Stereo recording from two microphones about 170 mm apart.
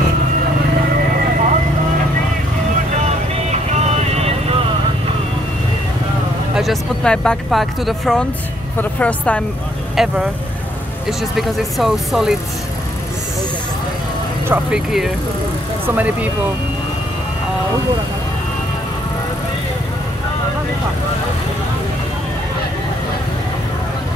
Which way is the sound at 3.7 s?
40° right (ahead or behind).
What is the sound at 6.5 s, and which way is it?
Speech, centre (ahead or behind).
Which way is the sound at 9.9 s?
5° right (ahead or behind).